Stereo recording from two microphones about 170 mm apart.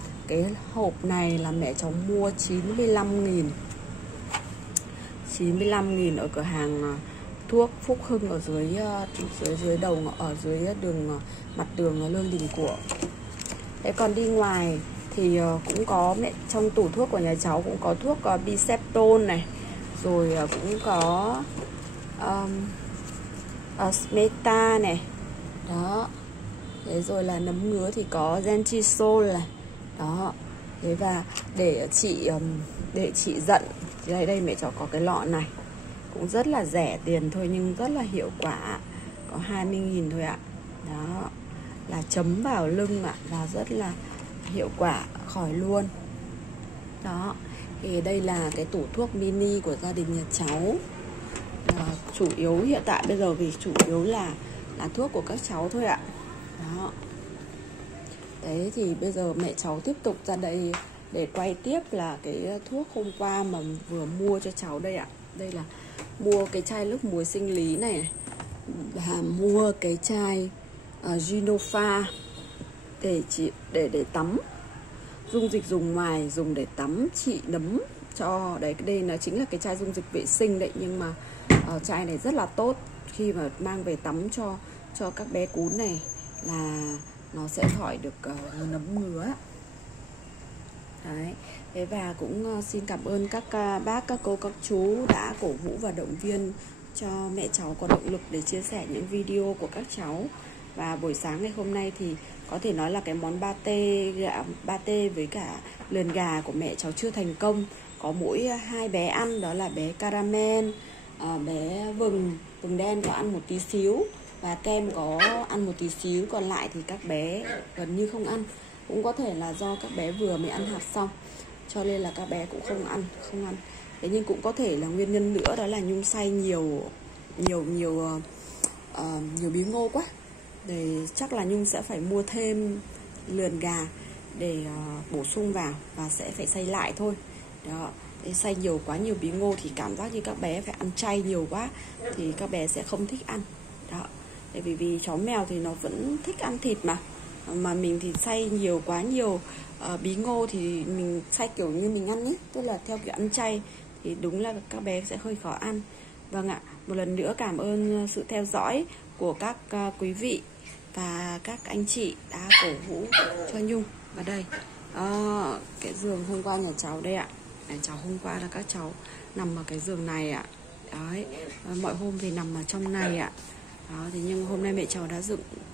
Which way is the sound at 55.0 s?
15° left (ahead or behind).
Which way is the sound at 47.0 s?
15° left (ahead or behind).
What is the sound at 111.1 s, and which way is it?
Speech, 35° left (ahead or behind).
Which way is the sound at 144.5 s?
10° left (ahead or behind).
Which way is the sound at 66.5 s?
10° left (ahead or behind).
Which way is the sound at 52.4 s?
10° left (ahead or behind).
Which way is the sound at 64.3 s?
15° left (ahead or behind).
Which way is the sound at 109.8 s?
20° left (ahead or behind).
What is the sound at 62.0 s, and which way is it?
Speech, 15° left (ahead or behind).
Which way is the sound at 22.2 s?
10° left (ahead or behind).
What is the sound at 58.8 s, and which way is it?
Speech, 25° left (ahead or behind).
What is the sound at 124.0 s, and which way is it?
A woman's voice, 15° left (ahead or behind).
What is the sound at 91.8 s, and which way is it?
Speech, 10° left (ahead or behind).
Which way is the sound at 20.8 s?
10° left (ahead or behind).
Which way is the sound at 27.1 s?
20° left (ahead or behind).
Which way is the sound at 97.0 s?
50° left (ahead or behind).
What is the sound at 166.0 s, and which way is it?
Speech, 20° left (ahead or behind).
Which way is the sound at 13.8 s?
15° left (ahead or behind).